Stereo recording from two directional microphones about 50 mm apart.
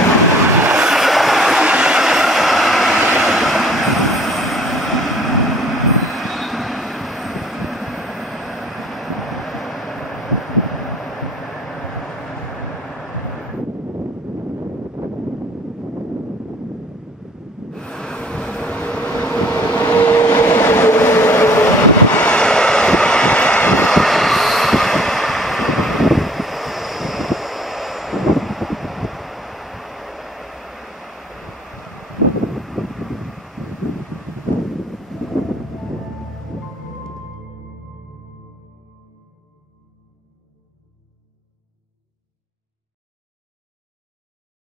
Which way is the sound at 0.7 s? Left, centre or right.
Centre.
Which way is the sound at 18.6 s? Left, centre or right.
Left.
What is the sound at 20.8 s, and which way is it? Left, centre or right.
Train, left.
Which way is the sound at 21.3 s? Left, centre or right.
Left.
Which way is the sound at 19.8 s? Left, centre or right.
Left.